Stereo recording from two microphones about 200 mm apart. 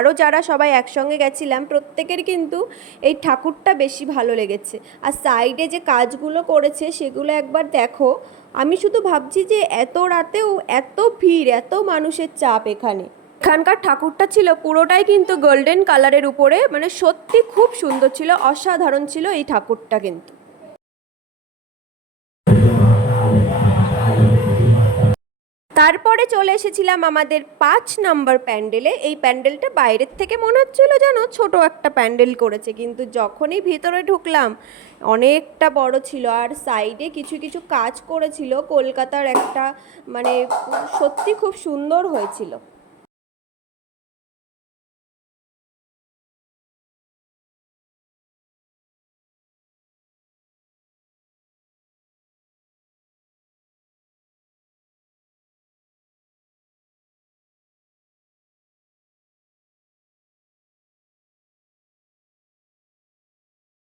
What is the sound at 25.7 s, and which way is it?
A woman's voice, 55° right (ahead or behind).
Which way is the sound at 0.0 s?
45° right (ahead or behind).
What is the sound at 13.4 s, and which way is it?
A woman's voice, 50° right (ahead or behind).